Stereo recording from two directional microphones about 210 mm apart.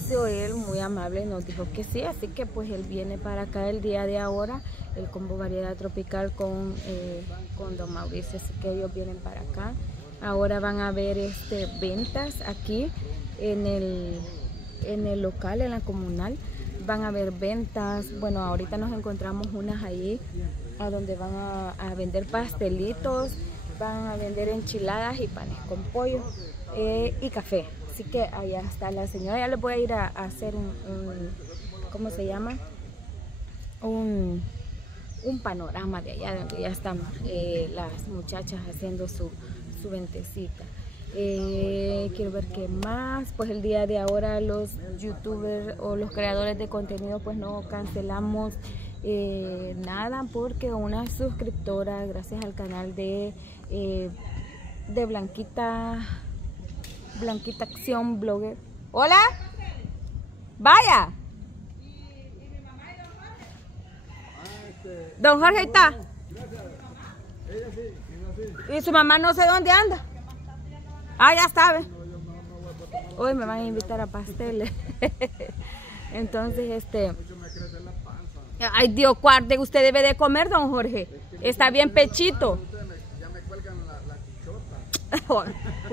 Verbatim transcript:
Él muy amable nos dijo que sí, así que pues él viene para acá el día de ahora, el combo variedad tropical con, eh, con Don Mauricio, así que ellos vienen para acá. Ahora van a ver este, ventas aquí en el, en el local, en la comunal. Van a ver ventas, bueno, ahorita nos encontramos unas ahí a donde van a, a vender pastelitos, van a vender enchiladas y panes con pollo eh, y café. Así que allá está la señora. Ya les voy a ir a, a hacer un, un, ¿cómo se llama? Un, un panorama de allá donde ya están eh, las muchachas haciendo su, su ventecita. Eh, quiero ver qué más. Pues el día de ahora los youtubers o los creadores de contenido pues no cancelamos eh, nada, porque una suscriptora, gracias al canal de, eh, de Blanquita Blanquita Acción Blogger. Hola, vaya. Don Jorge está. Y su mamá no sé dónde anda. Ah, ya sabe. Hoy me van a invitar a pasteles. Entonces, este... ay, Dios, guarde, usted debe de comer, don Jorge. Está bien pechito. Ya me cuelgan la chichota.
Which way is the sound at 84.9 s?
10° left (ahead or behind).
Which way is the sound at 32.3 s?
5° left (ahead or behind).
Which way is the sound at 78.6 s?
10° left (ahead or behind).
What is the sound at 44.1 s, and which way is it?
Speech, 5° left (ahead or behind).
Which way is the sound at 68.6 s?
Centre (ahead or behind).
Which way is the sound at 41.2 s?
Centre (ahead or behind).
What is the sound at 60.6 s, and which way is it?
Speech, 10° left (ahead or behind).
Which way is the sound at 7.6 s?
10° left (ahead or behind).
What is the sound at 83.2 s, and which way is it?
Vehicle, 20° left (ahead or behind).